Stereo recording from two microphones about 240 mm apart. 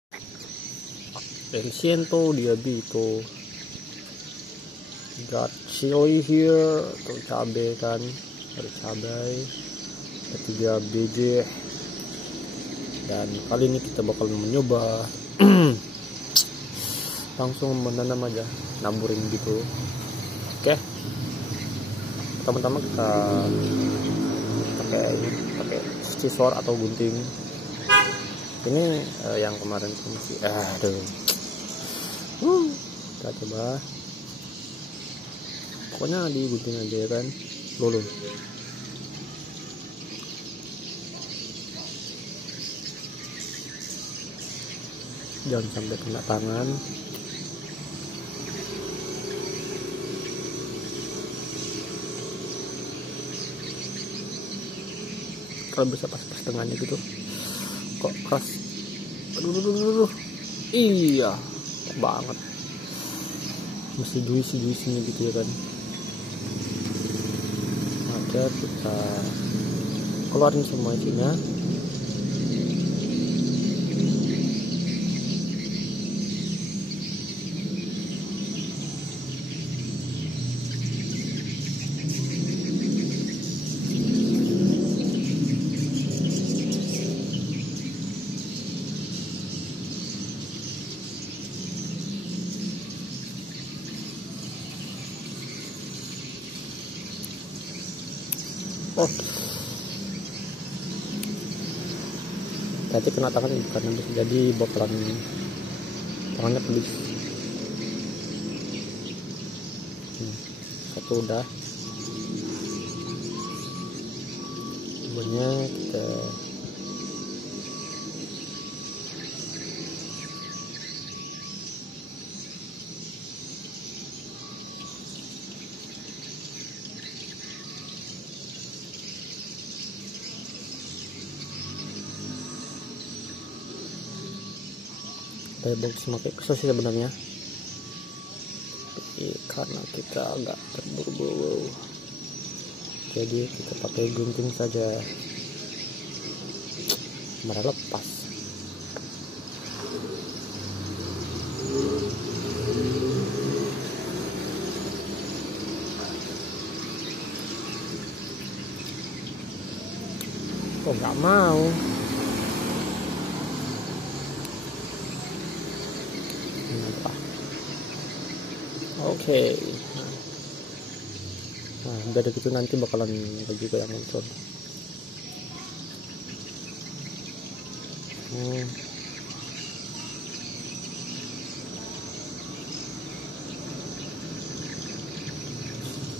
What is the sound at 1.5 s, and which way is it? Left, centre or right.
Speech, left.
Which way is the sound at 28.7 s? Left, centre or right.
Centre.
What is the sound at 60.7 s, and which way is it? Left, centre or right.
Speech, centre.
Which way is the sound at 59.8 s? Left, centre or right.
Centre.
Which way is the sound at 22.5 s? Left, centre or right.
Centre.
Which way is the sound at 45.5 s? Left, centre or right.
Centre.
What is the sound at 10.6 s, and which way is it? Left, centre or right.
Speech, centre.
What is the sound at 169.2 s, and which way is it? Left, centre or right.
Speech, left.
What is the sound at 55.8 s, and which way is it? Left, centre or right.
Bird, centre.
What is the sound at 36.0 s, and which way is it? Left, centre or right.
Speech, centre.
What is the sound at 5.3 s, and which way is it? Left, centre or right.
Speech, centre.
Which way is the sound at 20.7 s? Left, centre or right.
Left.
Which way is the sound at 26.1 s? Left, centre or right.
Centre.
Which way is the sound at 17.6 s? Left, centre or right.
Centre.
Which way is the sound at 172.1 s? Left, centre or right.
Left.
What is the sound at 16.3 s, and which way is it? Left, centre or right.
Spray, centre.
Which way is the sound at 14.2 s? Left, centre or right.
Left.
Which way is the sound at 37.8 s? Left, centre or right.
Centre.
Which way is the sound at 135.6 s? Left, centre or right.
Centre.